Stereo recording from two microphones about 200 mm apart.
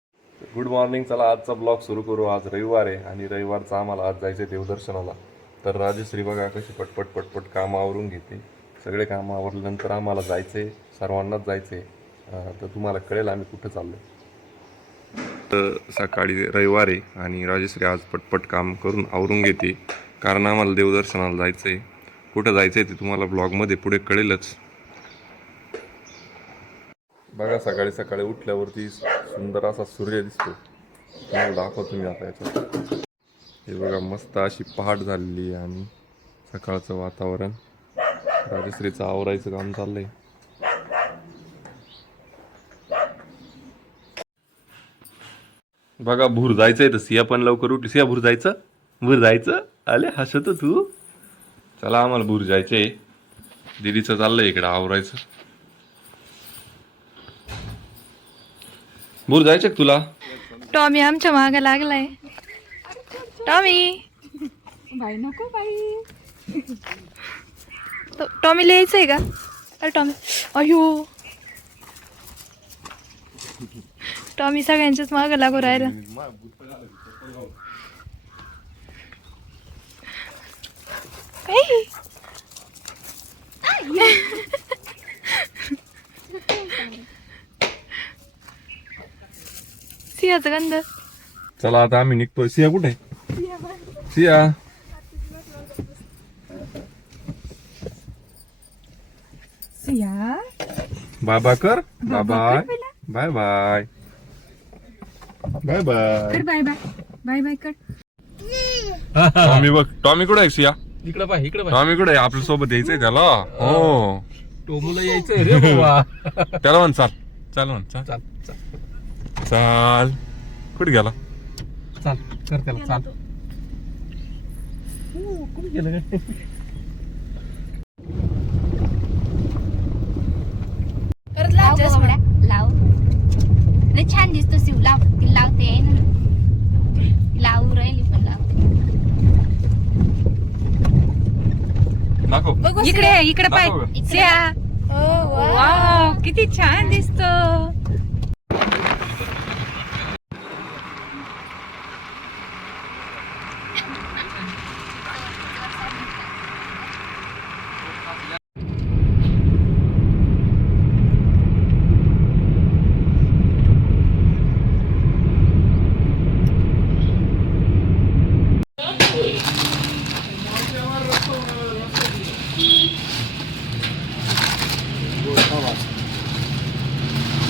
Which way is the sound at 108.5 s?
65° left (ahead or behind).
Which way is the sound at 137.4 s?
35° right (ahead or behind).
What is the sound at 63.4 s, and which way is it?
Speech, 5° left (ahead or behind).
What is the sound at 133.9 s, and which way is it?
A woman's voice, 25° right (ahead or behind).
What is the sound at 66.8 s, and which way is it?
Speech, 10° left (ahead or behind).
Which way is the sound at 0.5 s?
15° left (ahead or behind).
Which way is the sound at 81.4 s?
5° left (ahead or behind).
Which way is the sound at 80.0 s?
10° left (ahead or behind).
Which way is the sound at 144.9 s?
40° left (ahead or behind).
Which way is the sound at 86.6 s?
10° left (ahead or behind).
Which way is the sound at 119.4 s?
35° left (ahead or behind).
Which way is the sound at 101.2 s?
5° right (ahead or behind).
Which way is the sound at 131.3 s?
50° left (ahead or behind).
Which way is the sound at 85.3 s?
15° left (ahead or behind).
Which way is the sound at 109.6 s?
25° left (ahead or behind).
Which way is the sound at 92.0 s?
10° left (ahead or behind).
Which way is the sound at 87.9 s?
10° left (ahead or behind).